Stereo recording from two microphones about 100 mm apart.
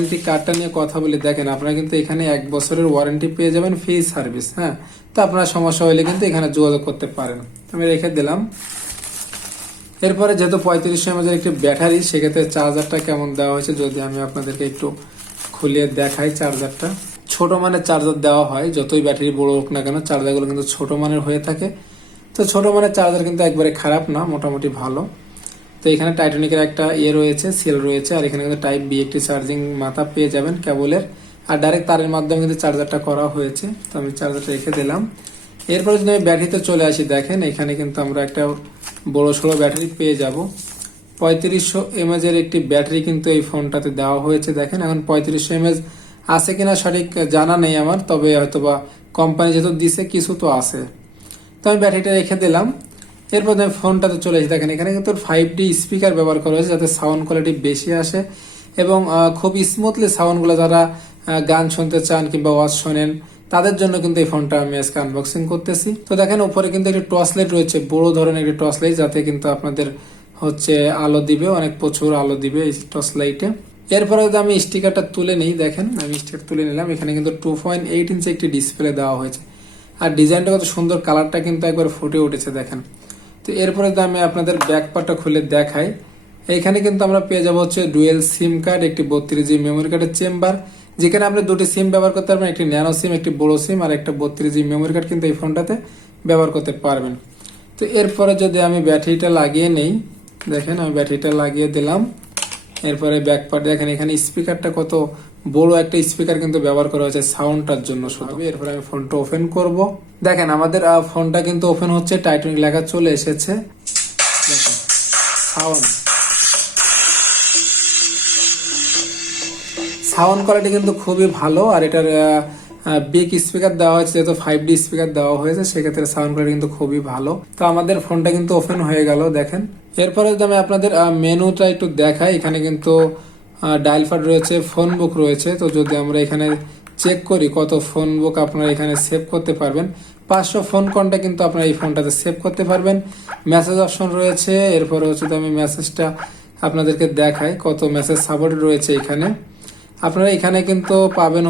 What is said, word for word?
Warranty কার্ডটা নিয়ে কথা বলি, দেখেন আপনারা কিন্তু এখানে এক বছরের ওয়ারেন্টি পেয়ে যাবেন ফ্রি সার্ভিস। হ্যাঁ, তো আপনার সমস্যা হলে কিন্তু এখানে যোগাযোগ করতে পারেন। আমি রেখে দিলাম। এরপরে যেহেতু পঁয়ত্রিশশো এমএএইচ একটি ব্যাটারি, সেক্ষেত্রে চার্জারটা কেমন দেওয়া হয়েছে যদি আমি আপনাদেরকে একটু খুলিয়ে দেখাই। চার্জারটা ছোট মানের চার্জার দেওয়া হয়, যতই ব্যাটারি বড় হোক না কেন চার্জারগুলো কিন্তু ছোট মানের হয়ে থাকে। তো ছোট মানের চার্জার কিন্তু একবারে খারাপ না, মোটামুটি ভালো। তো এখানে টাইটানিকের একটা ইয়ে রয়েছে, সেল রয়েছে, আর এখানে কিন্তু টাইপ বি একটি চার্জিং মাথা পেয়ে যাবেন কেবলের, আর ডাইরেক্ট তারের মাধ্যমে কিন্তু চার্জারটা করা হয়েছে। তো আমি চার্জারটা রেখে দিলাম। এরপরে যদি আমি ব্যাটারিতে চলে আসি, দেখেন এখানে কিন্তু আমরা একটা বড় সড়ো ব্যাটারি পেয়ে যাব। পঁয়ত্রিশশো এমএএইচ এর একটি ব্যাটারি কিন্তু এই ফোনটাতে দেওয়া হয়েছে। দেখেন এখন পঁয়ত্রিশশো এমএএইচ আছে কিনা সঠিক জানা নেই আমার, তবে হয়তোবা কোম্পানি যেহেতু দিছে কিছু তো আছে। তো আমি ব্যাটারিটা রেখে দিলাম। এরপর আমি ফোনটাতে চলে এসেছি, দেখেন এখানে কিন্তু ফাইভ ডি স্পিকার ব্যবহার করা হয়েছে যাতে সাউন্ড কোয়ালিটি বেশি আসে এবং খুব স্মুথলি সাউন্ডগুলো যারা গান শুনতে চান কিংবা ওয়াজ শোনেন তাদের জন্য কিন্তু এই ফোনটা আমি আজকে আনবক্সিং করতেছি। তো দেখেন উপরে কিন্তু একটি টর্চ লাইট রয়েছে, বড় ধরনের একটি টর্চ লাইট, যাতে কিন্তু আপনাদের হচ্ছে আলো দিবে, অনেক প্রচুর আলো দিবে এই টর্চ লাইটে। এরপরে যদি আমি স্টিকারটা তুলে নিই, দেখেন আমি স্টিকার তুলে নিলাম। এখানে কিন্তু টু পয়েন্ট এইট ইঞ্চি একটি ডিসপ্লে দেওয়া হয়েছে, আর ডিজাইনটা কত সুন্দর, কালারটা কিন্তু একবার ফুটে উঠেছে দেখেন। তো এরপরে যদি আমি আপনাদের ব্যাক পার্টটা খুলে দেখাই, এইখানে কিন্তু আমরা পেয়ে যাবো হচ্ছে ডুয়েল সিম কার্ড, একটি বত্রিশ জিবি মেমোরি কার্ডের চেম্বার, যেখানে আপনি দুটি সিম ব্যবহার করতে পারবেন, একটি ন্যানো সিম, একটি বড় সিম, আর একটা বত্রিশ জিবি মেমোরি কার্ড কিন্তু এই ফোনটাতে ব্যবহার করতে পারবেন। তো এরপরে যদি আমি ব্যাটারিটা লাগিয়ে নেই, দেখেন আমি ব্যাটারিটা লাগিয়ে দিলাম। এরপরে ব্যাক পার্ট দেখেন, এখানে স্পিকারটা কত বড় একটা স্পিকার কিন্তু ব্যবহার করা হয়েছে সাউন্ডটার জন্য শুধু। এরপরে আমি ফোনটা ওপেন করব। দেখেন আমাদের ফোনটা কিন্তু ওপেন হচ্ছে, টাইটানিক লেখা চলে এসেছে। দেখেন সাউন্ড সাউন্ড কোয়ালিটি কিন্তু খুবই ভালো, আর এটার বিগ স্পিকার দেওয়া হয়েছে, যেহেতু ফাইভ ডি স্পিকার দেওয়া হয়েছে সেক্ষেত্রে সাউন্ড কোয়ালিটি কিন্তু খুবই ভালো। তো আমাদের ফোনটা কিন্তু ওপেন হয়ে গেল দেখেন। এরপরে যদি আমি আপনাদের মেনুটা একটু দেখাই, এখানে কিন্তু ডায়াল প্যাড রয়েছে, ফোন বুক রয়েছে। তো যদি আমরা এখানে চেক করি কত ফোন বুক আপনারা এখানে সেভ করতে পারবেন, পাঁচশো ফোন কন্ট্যাক্ট কিন্তু আপনারা এই ফোনটাতে সেভ করতে পারবেন। মেসেজ অপশন রয়েছে। এরপরে হচ্ছে আমি মেসেজটা আপনাদেরকে দেখাই, কত মেসেজ সাপোর্ট রয়েছে এখানে। আপনারা এখানে কিন্তু পাবেন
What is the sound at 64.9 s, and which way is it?
Speech, 45° right (ahead or behind).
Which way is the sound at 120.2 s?
30° right (ahead or behind).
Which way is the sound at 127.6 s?
15° right (ahead or behind).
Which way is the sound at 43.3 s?
50° right (ahead or behind).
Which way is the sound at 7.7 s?
35° right (ahead or behind).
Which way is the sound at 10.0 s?
45° right (ahead or behind).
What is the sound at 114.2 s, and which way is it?
Music, 5° right (ahead or behind).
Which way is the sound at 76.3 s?
30° right (ahead or behind).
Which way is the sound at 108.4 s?
40° right (ahead or behind).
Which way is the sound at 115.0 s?
20° right (ahead or behind).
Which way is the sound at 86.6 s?
40° right (ahead or behind).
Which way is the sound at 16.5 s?
20° right (ahead or behind).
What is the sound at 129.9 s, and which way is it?
Speech, 65° right (ahead or behind).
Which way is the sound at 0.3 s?
40° right (ahead or behind).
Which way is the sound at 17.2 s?
55° right (ahead or behind).